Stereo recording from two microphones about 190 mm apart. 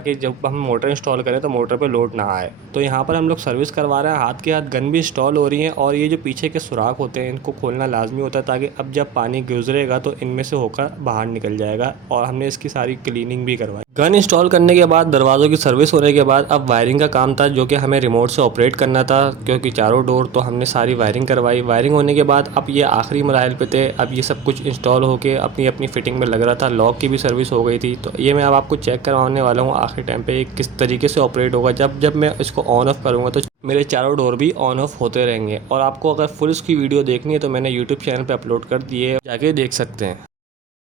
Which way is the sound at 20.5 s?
35° right (ahead or behind).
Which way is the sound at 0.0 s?
45° right (ahead or behind).